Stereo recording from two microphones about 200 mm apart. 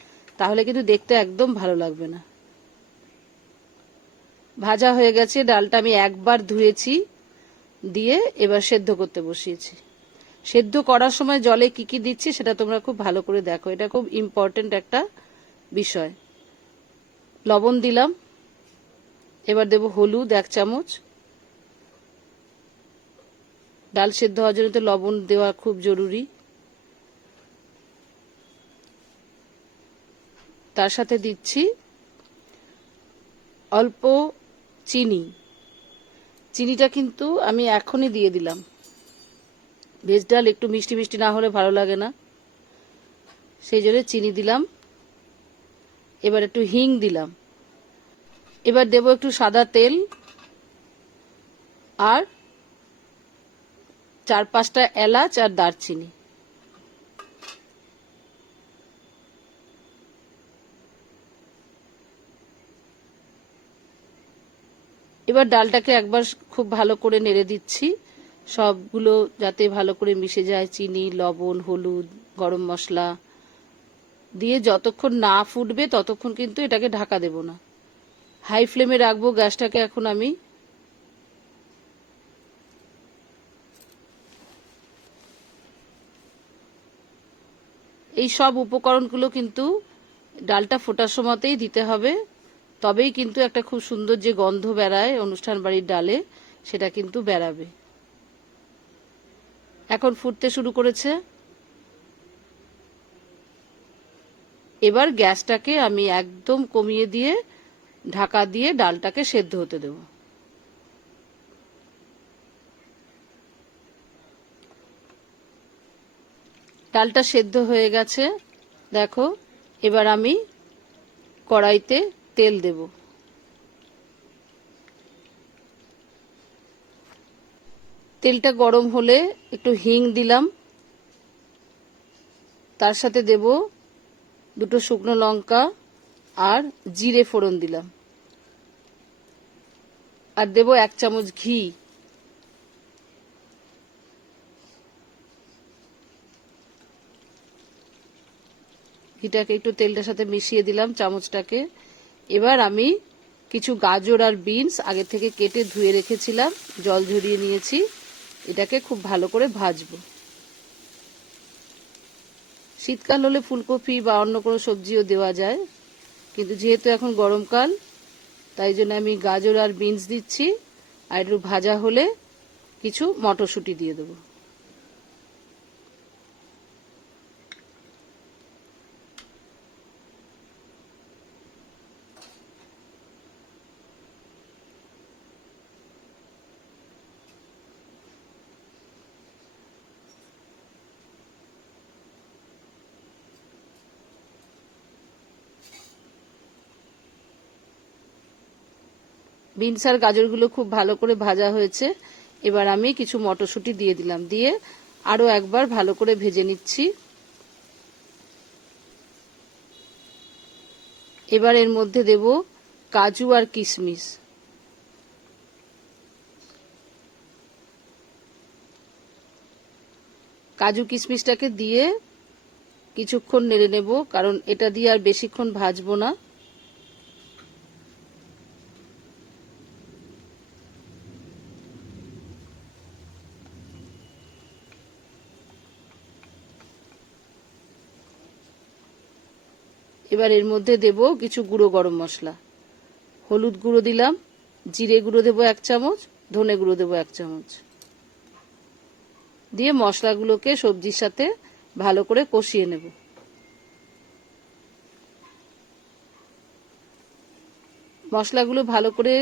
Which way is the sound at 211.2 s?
15° right (ahead or behind).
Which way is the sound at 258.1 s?
10° right (ahead or behind).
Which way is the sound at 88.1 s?
10° right (ahead or behind).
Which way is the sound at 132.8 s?
15° right (ahead or behind).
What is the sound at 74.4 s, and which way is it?
Speech, 10° right (ahead or behind).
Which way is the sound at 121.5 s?
10° right (ahead or behind).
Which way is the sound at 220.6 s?
15° right (ahead or behind).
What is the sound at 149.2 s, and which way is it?
Speech, 15° right (ahead or behind).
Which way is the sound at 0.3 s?
15° right (ahead or behind).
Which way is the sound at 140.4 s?
15° right (ahead or behind).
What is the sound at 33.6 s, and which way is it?
Speech, 15° right (ahead or behind).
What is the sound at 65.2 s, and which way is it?
Speech, 15° right (ahead or behind).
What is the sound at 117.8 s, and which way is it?
A woman's voice, 10° right (ahead or behind).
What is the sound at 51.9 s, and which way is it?
Speech, 15° right (ahead or behind).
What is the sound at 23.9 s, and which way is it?
Speech, 15° right (ahead or behind).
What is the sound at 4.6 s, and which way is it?
Speech, 15° right (ahead or behind).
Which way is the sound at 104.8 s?
15° right (ahead or behind).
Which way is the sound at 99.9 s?
10° right (ahead or behind).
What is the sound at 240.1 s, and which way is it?
Speech, 15° right (ahead or behind).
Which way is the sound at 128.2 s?
15° right (ahead or behind).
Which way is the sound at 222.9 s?
15° right (ahead or behind).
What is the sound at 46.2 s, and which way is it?
Speech, 15° right (ahead or behind).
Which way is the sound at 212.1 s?
15° right (ahead or behind).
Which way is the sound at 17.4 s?
15° right (ahead or behind).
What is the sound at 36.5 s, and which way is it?
Speech, 15° right (ahead or behind).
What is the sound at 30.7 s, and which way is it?
Speech, 15° right (ahead or behind).